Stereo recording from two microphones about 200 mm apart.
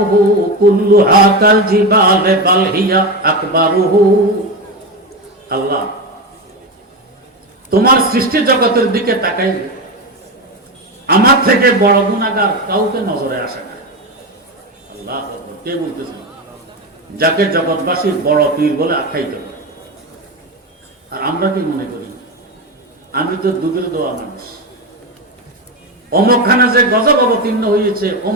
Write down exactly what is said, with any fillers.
কুল্লুহা কাল জিবাল বাল হিয়া আকবারুহু। আল্লাহ তোমার সৃষ্টি জগতের দিকে তাকাইলে আমার থেকে বড় গুনাহগার কাউকে নজরে আসে না। আল্লাহ কে বলতেছেন? যাকে জগৎবাসীর বড় পীর বলে আখ্যায়িত করে। আর আমরা কি মনে করি? আমি তো দুধের দোয়া মানুষ, অমুকখানে যে গজব অবতীর্ণ হয়েছে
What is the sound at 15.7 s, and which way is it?
A man's voice, 50° right (ahead or behind).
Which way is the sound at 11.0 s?
50° right (ahead or behind).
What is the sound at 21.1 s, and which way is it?
A man's voice, 50° right (ahead or behind).